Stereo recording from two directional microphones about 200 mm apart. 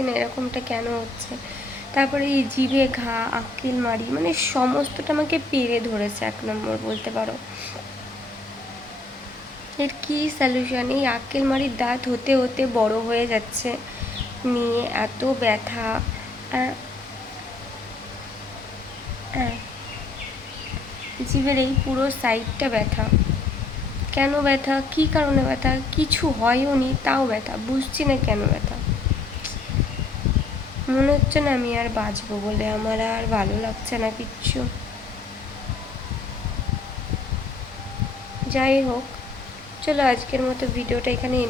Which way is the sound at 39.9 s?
5° right (ahead or behind).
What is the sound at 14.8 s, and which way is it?
A woman's voice, 10° right (ahead or behind).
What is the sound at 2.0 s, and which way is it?
A woman's voice, 10° right (ahead or behind).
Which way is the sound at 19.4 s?
15° right (ahead or behind).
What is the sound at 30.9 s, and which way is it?
Speech, 5° right (ahead or behind).